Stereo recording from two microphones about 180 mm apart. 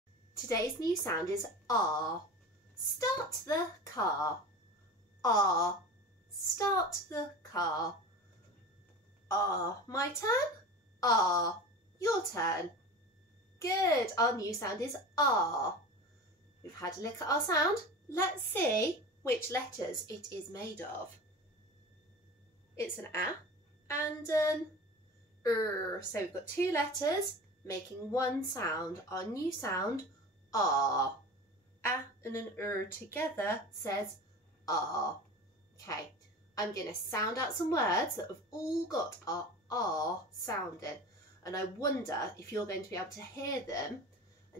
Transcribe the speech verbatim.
Today's new sound is R. Start the car. R. Start the car. R. My turn. R. Your turn. Good. Our new sound is R. We've had a look at our sound. Let's see which letters it is made of. It's an A and an R. So we've got two letters making one sound. Our new sound, R. A and an R together says R. Okay, I'm going to sound out some words that have all got our R sound in, and I wonder if you're going to be able to hear them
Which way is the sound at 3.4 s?
20° left (ahead or behind).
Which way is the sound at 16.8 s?
20° left (ahead or behind).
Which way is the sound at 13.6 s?
20° left (ahead or behind).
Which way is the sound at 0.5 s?
20° left (ahead or behind).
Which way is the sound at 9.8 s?
20° left (ahead or behind).